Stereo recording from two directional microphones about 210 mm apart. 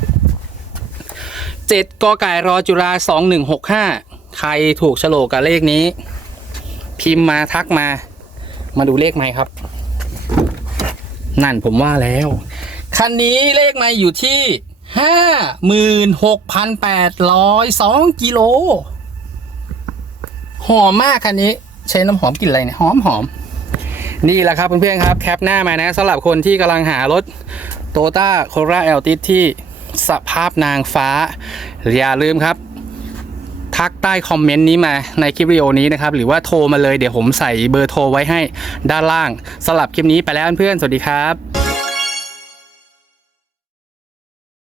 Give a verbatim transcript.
เจ็ดกไก่รอจุฬาสองหนึ่งหกห้าใครถูกโฉลกกับเลขนี้พิมพ์มาทักมามาดูเลขไหมครับนั่นผมว่าแล้วคันนี้เลขไหมอยู่ที่ห้าหมื่นหกพันแปดร้อยสองกิโลหอมมากคันนี้ใช้น้ำหอมกลิ่นอะไรเนี่ยหอมหอมนี่แหละครับเพื่อนๆครับแคปหน้ามานะสำหรับคนที่กำลังหารถ Toyota Corolla Altis ที่สภาพนางฟ้าอย่าลืมครับทักใต้คอมเมนต์นี้มาในคลิปวิดีโอนี้นะครับหรือว่าโทรมาเลยเดี๋ยวผมใส่เบอร์โทรไว้ให้ด้านล่างสำหรับคลิปนี้ไปแล้วเพื่อนๆสวัสดีครับ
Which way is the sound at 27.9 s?
20° right (ahead or behind).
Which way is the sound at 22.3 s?
15° left (ahead or behind).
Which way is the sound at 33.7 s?
5° left (ahead or behind).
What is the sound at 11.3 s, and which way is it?
Speech, 10° right (ahead or behind).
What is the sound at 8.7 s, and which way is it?
Speech, 25° right (ahead or behind).